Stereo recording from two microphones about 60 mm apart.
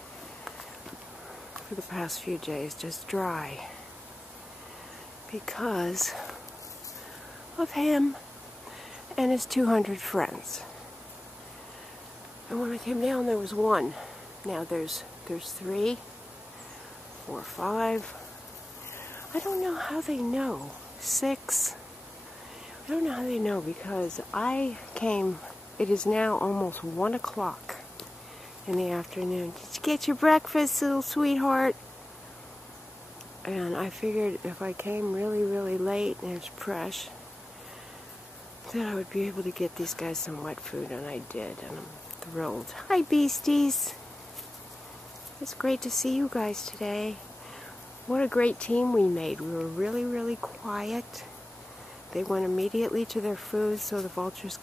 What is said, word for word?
for the past few days, just dry, because of him and his two hundred friends. And when I came down, there was one. Now there's there's three, four, five. I don't know how they know. Six. I don't know how they know, because I came, it is now almost one o'clock in the afternoon. Did you get your breakfast, little sweetheart? And I figured if I came really, really late, and there's Presh, that I would be able to get these guys some wet food, and I did, and I'm thrilled. Hi, beasties. It's great to see you guys today. What a great team we made. We were really, really quiet. They went immediately to their food so the vultures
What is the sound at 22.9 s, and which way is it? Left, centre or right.
Speech, centre.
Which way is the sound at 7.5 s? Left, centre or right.
Centre.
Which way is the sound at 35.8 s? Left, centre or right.
Centre.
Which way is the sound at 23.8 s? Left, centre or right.
Centre.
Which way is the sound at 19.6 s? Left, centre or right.
Centre.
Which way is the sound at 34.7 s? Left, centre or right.
Right.